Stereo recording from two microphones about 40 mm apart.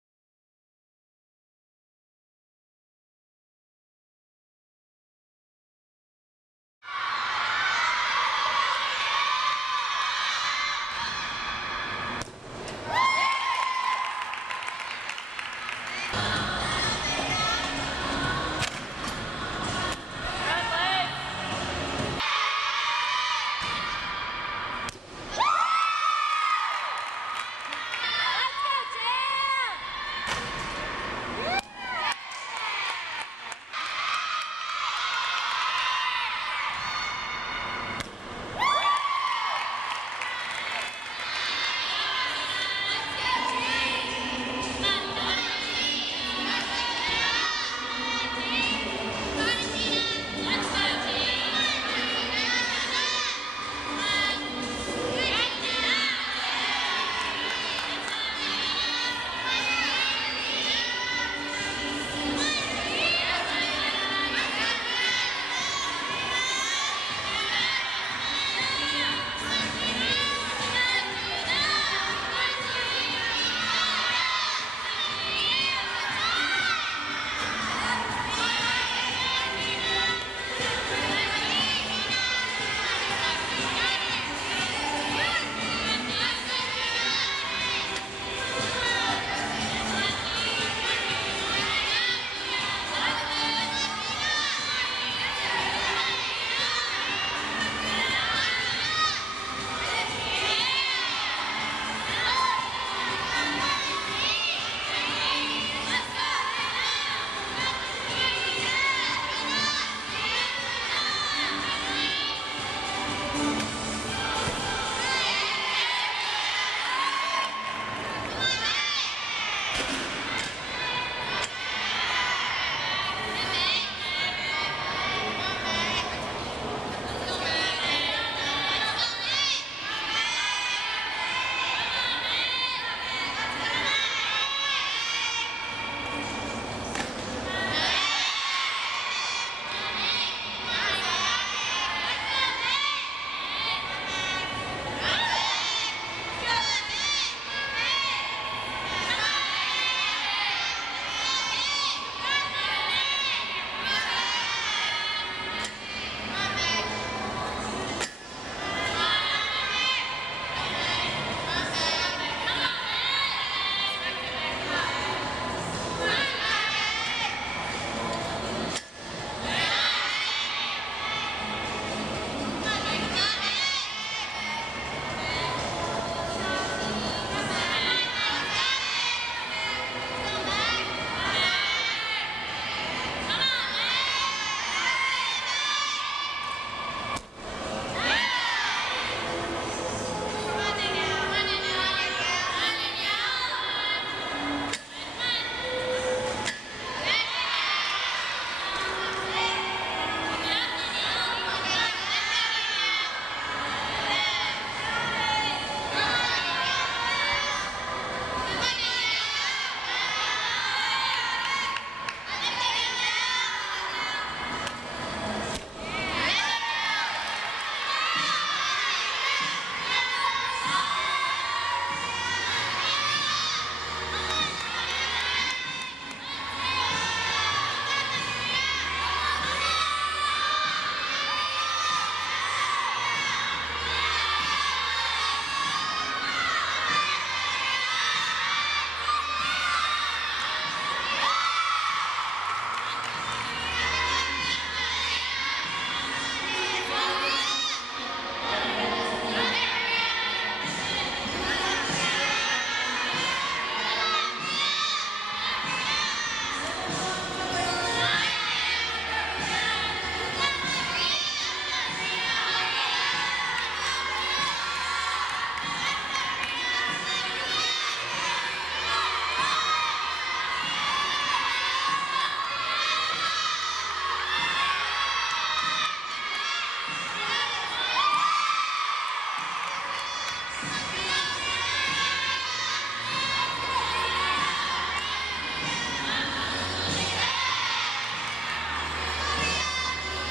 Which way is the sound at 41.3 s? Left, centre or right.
Centre.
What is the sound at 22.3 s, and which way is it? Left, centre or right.
Cheering, centre.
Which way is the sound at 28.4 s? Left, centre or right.
Left.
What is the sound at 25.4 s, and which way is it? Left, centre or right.
Crowd, centre.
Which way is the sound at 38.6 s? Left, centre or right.
Left.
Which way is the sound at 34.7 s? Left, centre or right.
Centre.